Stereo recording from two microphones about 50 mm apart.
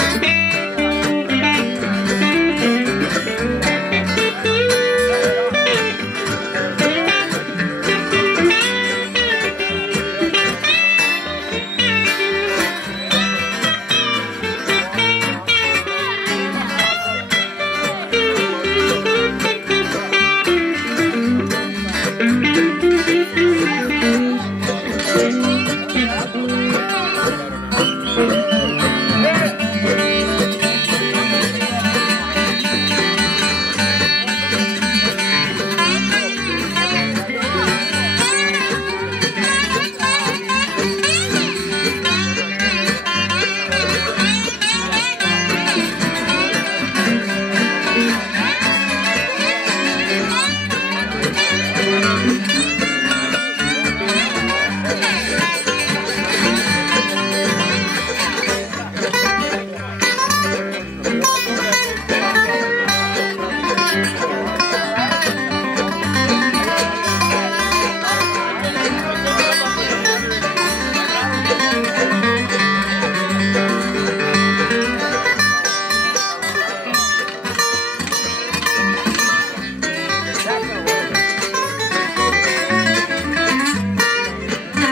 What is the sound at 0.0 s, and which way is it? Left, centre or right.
Music, centre.